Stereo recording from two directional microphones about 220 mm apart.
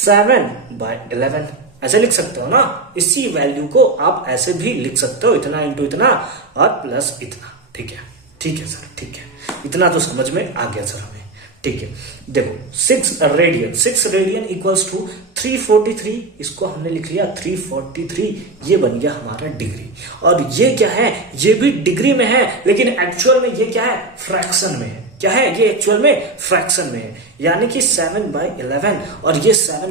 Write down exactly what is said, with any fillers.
Seven by eleven ऐसे लिख सकते हो ना। इसी वैल्यू को आप ऐसे भी लिख सकते हो, इतना इंटू इतना और प्लस इतना। ठीक है, ठीक है सर, ठीक है, इतना तो समझ में आ गया सर हमें। ठीक है, देखो six radian, six radian equals to three forty three, इसको हमने लिख लिया थ्री फोर्टी थ्री, ये बन गया हमारा डिग्री। और ये क्या है, ये भी डिग्री में है, लेकिन एक्चुअल में ये क्या है, फ्रैक्शन में है। क्या है ये, एक्चुअल में फ्रैक्शन में है, यानी कि सेवन बाय इलेवन और ये सेवन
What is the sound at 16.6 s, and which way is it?
Speech, 50° right (ahead or behind).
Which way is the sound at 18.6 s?
50° right (ahead or behind).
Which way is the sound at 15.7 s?
40° right (ahead or behind).